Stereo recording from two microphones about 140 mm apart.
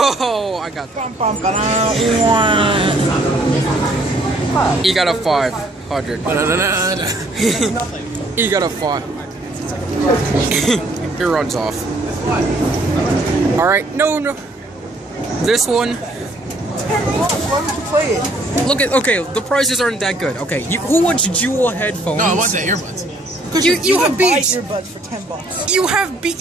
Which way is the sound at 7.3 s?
Centre (ahead or behind).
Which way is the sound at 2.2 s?
35° right (ahead or behind).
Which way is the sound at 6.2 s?
20° right (ahead or behind).